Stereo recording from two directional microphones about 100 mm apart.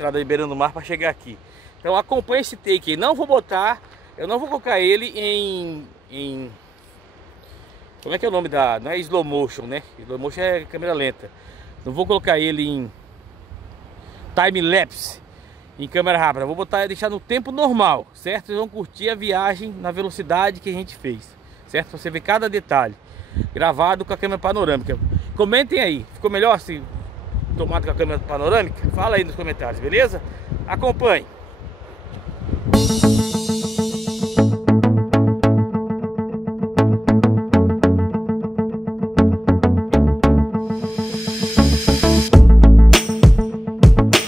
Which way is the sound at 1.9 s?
40° right (ahead or behind).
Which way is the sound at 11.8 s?
50° right (ahead or behind).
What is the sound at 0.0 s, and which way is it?
Speech, 35° right (ahead or behind).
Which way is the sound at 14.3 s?
40° right (ahead or behind).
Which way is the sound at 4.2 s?
30° right (ahead or behind).